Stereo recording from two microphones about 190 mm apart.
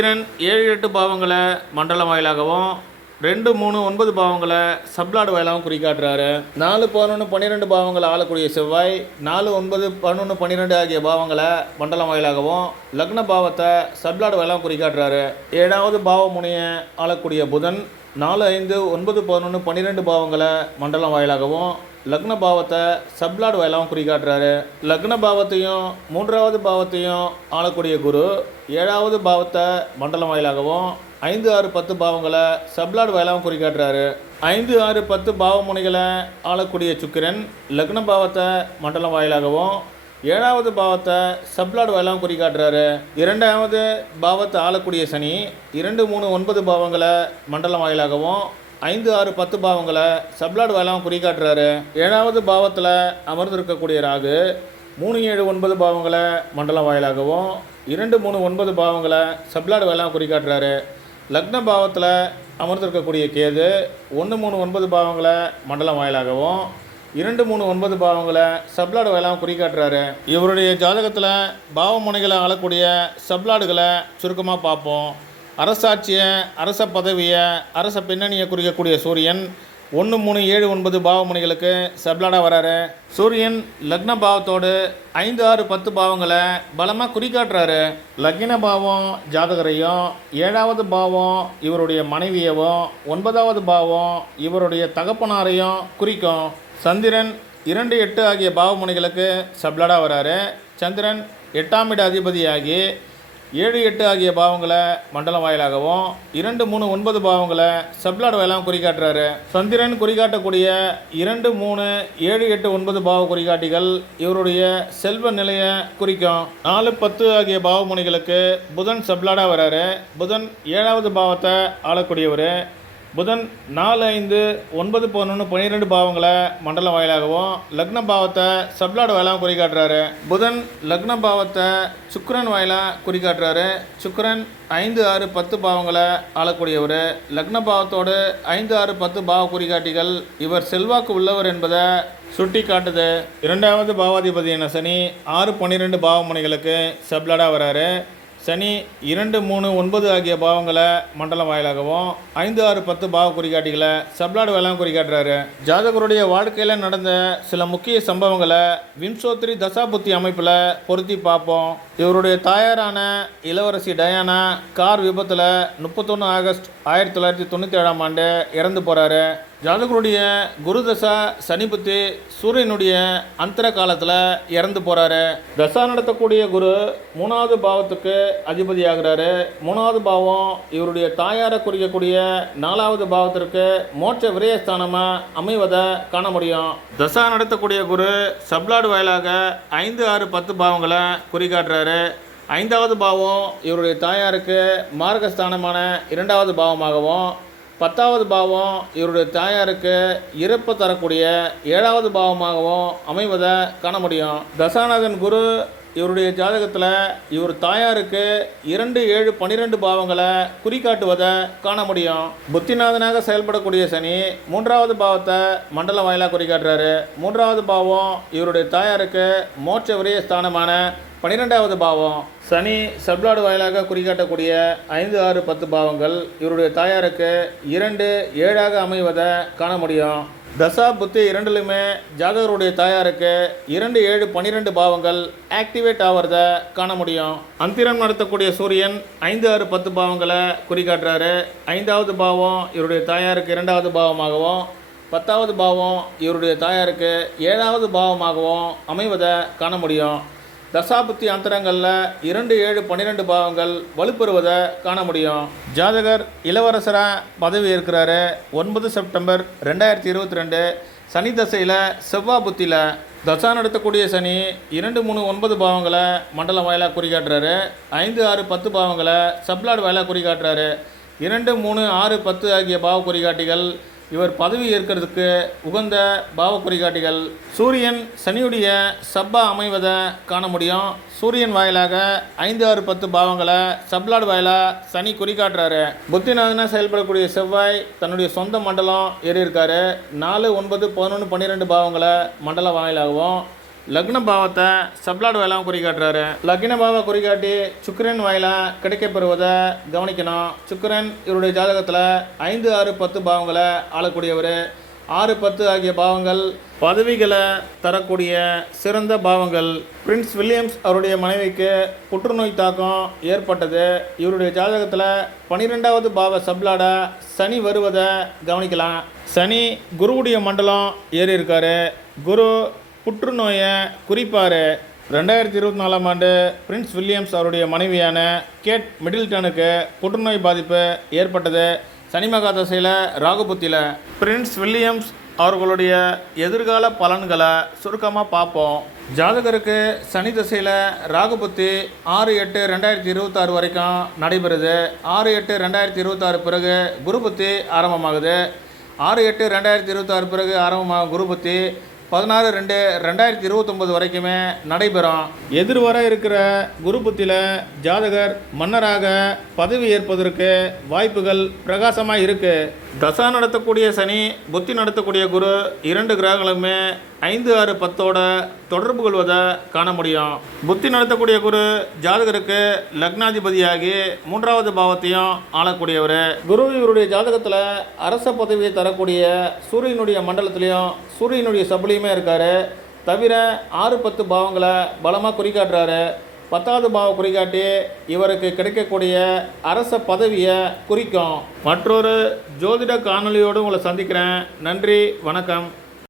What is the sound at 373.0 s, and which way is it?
A man's voice, 5° right (ahead or behind).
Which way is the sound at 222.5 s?
5° left (ahead or behind).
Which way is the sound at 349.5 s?
Centre (ahead or behind).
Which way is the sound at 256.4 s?
5° right (ahead or behind).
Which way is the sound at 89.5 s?
20° left (ahead or behind).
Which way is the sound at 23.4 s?
Centre (ahead or behind).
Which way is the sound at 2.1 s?
Centre (ahead or behind).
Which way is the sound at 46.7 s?
Centre (ahead or behind).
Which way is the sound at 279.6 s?
Centre (ahead or behind).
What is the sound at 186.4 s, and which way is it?
Speech, centre (ahead or behind).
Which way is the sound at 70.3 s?
5° right (ahead or behind).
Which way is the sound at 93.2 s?
5° right (ahead or behind).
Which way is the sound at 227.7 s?
Centre (ahead or behind).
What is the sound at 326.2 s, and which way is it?
Speech, centre (ahead or behind).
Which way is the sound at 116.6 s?
5° right (ahead or behind).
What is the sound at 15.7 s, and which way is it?
A man's voice, 5° right (ahead or behind).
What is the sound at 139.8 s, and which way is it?
A man's voice, centre (ahead or behind).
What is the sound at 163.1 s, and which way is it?
Speech, centre (ahead or behind).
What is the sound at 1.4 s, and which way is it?
Speech, 35° right (ahead or behind).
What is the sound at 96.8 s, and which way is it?
Speech, 5° right (ahead or behind).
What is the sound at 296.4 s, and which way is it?
Speech, 5° right (ahead or behind).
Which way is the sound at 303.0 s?
Centre (ahead or behind).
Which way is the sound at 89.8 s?
5° right (ahead or behind).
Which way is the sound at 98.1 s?
Centre (ahead or behind).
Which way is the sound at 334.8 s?
Centre (ahead or behind).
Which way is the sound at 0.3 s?
35° right (ahead or behind).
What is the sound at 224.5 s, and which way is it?
Speech, 10° left (ahead or behind).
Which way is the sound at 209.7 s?
Centre (ahead or behind).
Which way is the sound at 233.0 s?
5° right (ahead or behind).